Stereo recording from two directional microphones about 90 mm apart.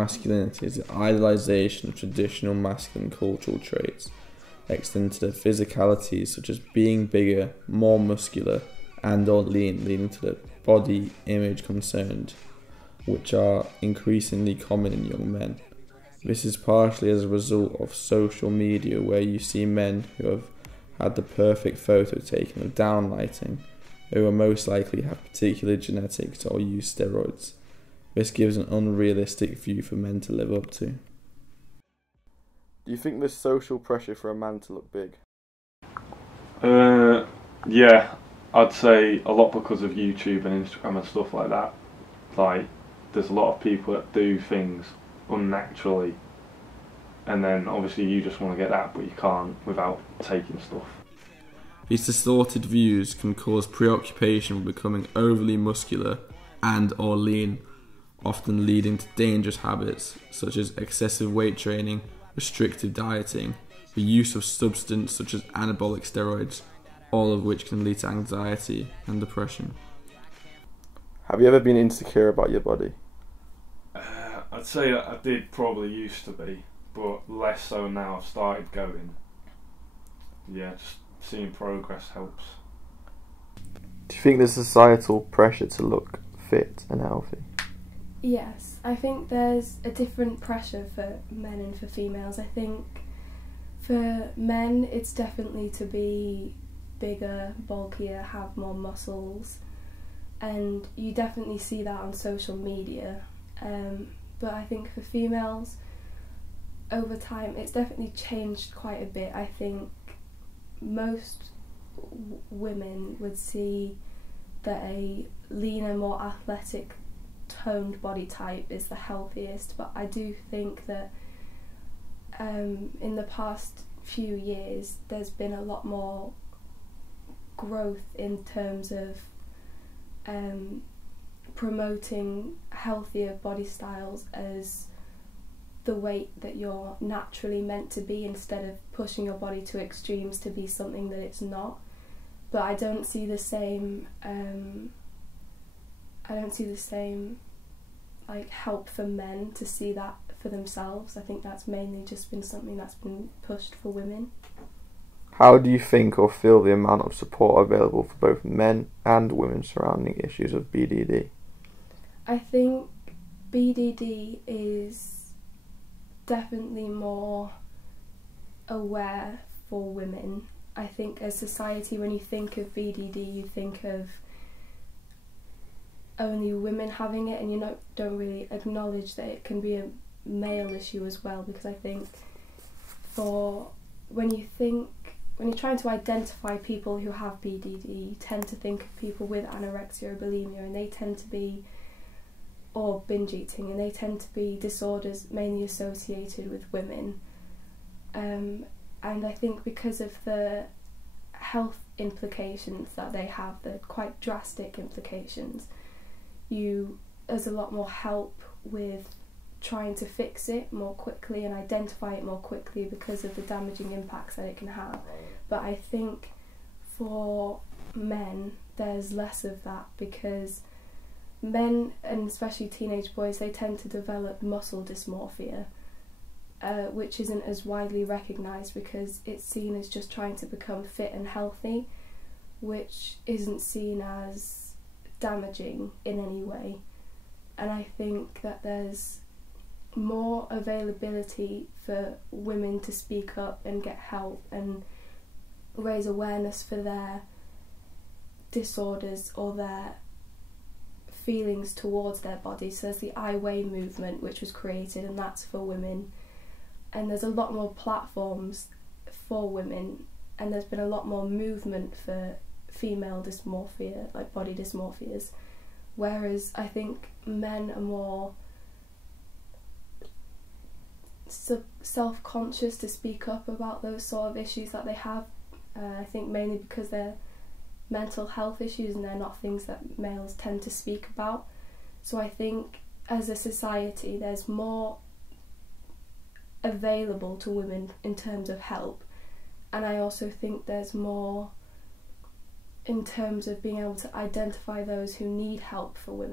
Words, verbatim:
Masculinity is the idealization of traditional masculine cultural traits, extended to the physicalities such as being bigger, more muscular, and or lean, leading to the body image concerned, which are increasingly common in young men. This is partially as a result of social media, where you see men who have had the perfect photo taken of downlighting, who are most likely have particular genetics or use steroids. This gives an unrealistic view for men to live up to. Do you think there's social pressure for a man to look big? Uh, yeah, I'd say a lot because of YouTube and Instagram and stuff like that. Like, there's a lot of people that do things unnaturally, and then obviously you just want to get that, but you can't without taking stuff. These distorted views can cause preoccupation with becoming overly muscular and or lean, often leading to dangerous habits such as excessive weight training, restrictive dieting, the use of substances such as anabolic steroids, all of which can lead to anxiety and depression. Have you ever been insecure about your body? Uh, I'd say I did probably used to be, but less so now. I've started going. Yeah, just seeing progress helps. Do you think there's societal pressure to look fit and healthy? Yes, I think there's a different pressure for men and for females. I think for men it's definitely to be bigger, bulkier, have more muscles, and you definitely see that on social media. Um, but I think for females, over time it's definitely changed quite a bit. I think most w women would see that a leaner, more athletic, toned body type is the healthiest, but I do think that um, in the past few years there's been a lot more growth in terms of um, promoting healthier body styles as the weight that you're naturally meant to be, instead of pushing your body to extremes to be something that it's not. But I don't see the same um, I don't see the same like help for men to see that for themselves. I think that's mainly just been something that's been pushed for women. How do you think or feel the amount of support available for both men and women surrounding issues of B D D? I think B D D is definitely more aware for women. I think as society, when you think of B D D, you think of only women having it, and you not, don't really acknowledge that it can be a male issue as well, because I think for when you think when you're trying to identify people who have B D D, you tend to think of people with anorexia or bulimia, and they tend to be, or binge eating, and they tend to be disorders mainly associated with women. Um, and I think because of the health implications that they have, the quite drastic implications, you there's a lot more help with trying to fix it more quickly and identify it more quickly because of the damaging impacts that it can have. But I think for men there's less of that, because men, and especially teenage boys, they tend to develop muscle dysmorphia, uh, which isn't as widely recognised because it's seen as just trying to become fit and healthy, which isn't seen as damaging in any way. And I think that there's more availability for women to speak up and get help and raise awareness for their disorders or their feelings towards their body. So there's the I Weigh movement, which was created, and that's for women, and there's a lot more platforms for women, and there's been a lot more movement for female dysmorphia, like body dysmorphias, whereas I think men are more self-conscious to speak up about those sort of issues that they have. uh, I think mainly because they're mental health issues and they're not things that males tend to speak about. So I think as a society there's more available to women in terms of help, and I also think there's more in terms of being able to identify those who need help for women.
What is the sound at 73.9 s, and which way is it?
Speech, 30° right (ahead or behind).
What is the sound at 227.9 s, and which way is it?
Speech, 30° left (ahead or behind).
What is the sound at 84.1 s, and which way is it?
Speech, 30° right (ahead or behind).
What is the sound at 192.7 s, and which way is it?
Speech, 30° left (ahead or behind).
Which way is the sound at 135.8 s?
30° left (ahead or behind).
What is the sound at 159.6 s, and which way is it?
Speech, 25° right (ahead or behind).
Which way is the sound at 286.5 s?
30° left (ahead or behind).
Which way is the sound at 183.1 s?
35° left (ahead or behind).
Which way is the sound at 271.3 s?
30° left (ahead or behind).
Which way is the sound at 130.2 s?
30° left (ahead or behind).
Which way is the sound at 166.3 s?
30° left (ahead or behind).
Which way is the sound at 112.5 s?
30° left (ahead or behind).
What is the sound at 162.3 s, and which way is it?
A woman's voice, 35° left (ahead or behind).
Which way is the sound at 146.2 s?
30° left (ahead or behind).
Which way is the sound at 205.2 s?
30° left (ahead or behind).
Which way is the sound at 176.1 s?
35° left (ahead or behind).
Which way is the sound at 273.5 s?
30° left (ahead or behind).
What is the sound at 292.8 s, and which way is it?
Speech, 35° left (ahead or behind).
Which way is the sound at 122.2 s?
30° left (ahead or behind).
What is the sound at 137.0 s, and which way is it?
Speech, 35° left (ahead or behind).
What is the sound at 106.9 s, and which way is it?
A woman's voice, 30° left (ahead or behind).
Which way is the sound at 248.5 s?
35° left (ahead or behind).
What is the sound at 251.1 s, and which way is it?
Speech, 30° left (ahead or behind).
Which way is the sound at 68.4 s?
5° left (ahead or behind).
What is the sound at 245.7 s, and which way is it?
Speech, 30° left (ahead or behind).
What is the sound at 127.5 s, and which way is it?
Speech, 30° left (ahead or behind).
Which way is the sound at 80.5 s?
30° right (ahead or behind).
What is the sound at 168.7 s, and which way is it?
A woman's voice, 35° left (ahead or behind).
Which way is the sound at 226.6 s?
30° left (ahead or behind).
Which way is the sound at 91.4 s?
35° left (ahead or behind).